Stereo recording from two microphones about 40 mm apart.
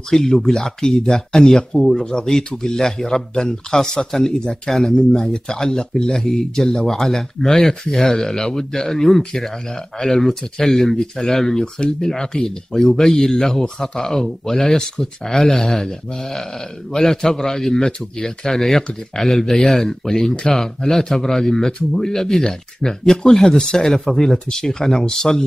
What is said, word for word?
يخل بالعقيدة أن يقول رضيت بالله ربا، خاصة إذا كان مما يتعلق بالله جل وعلا؟ ما يكفي هذا، لا بد أن ينكر على على المتكلم بكلام يخل بالعقيدة ويبين له خطأه ولا يسكت على هذا، ولا تبرأ ذمته إذا كان يقدر على البيان والإنكار، فلا تبرأ ذمته إلا بذلك. نعم. يقول هذا السائل: فضيلة الشيخ، أنا أصلي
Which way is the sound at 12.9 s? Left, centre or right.
Centre.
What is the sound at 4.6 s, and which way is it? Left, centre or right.
Speech, centre.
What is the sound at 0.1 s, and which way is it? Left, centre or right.
Speech, centre.